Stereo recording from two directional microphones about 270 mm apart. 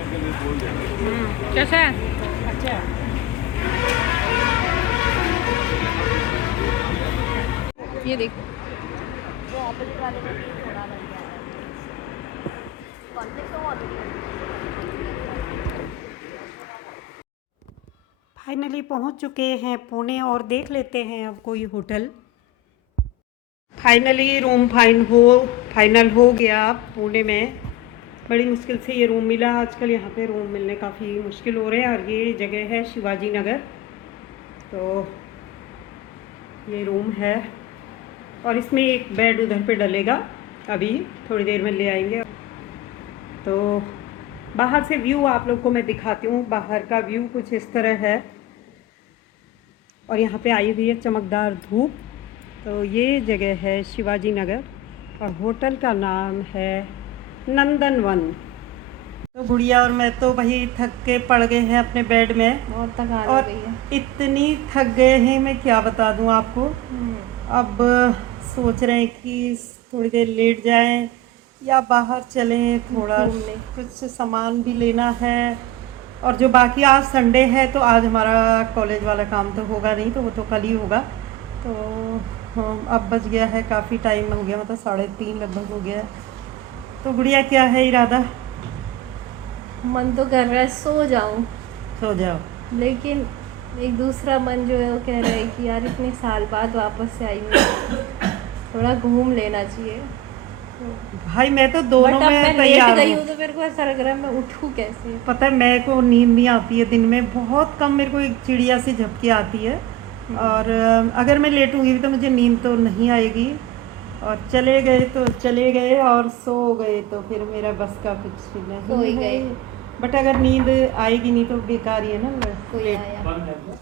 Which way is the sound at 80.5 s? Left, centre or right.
Centre.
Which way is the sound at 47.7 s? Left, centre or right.
Left.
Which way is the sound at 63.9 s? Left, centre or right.
Right.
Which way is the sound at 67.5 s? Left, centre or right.
Right.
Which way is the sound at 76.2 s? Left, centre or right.
Centre.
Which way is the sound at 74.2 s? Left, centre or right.
Centre.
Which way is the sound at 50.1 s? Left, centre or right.
Left.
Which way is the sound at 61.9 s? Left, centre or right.
Right.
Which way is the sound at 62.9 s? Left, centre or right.
Right.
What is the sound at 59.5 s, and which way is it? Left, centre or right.
Speech, right.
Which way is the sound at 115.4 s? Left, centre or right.
Right.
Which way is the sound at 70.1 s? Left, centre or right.
Right.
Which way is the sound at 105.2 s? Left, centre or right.
Centre.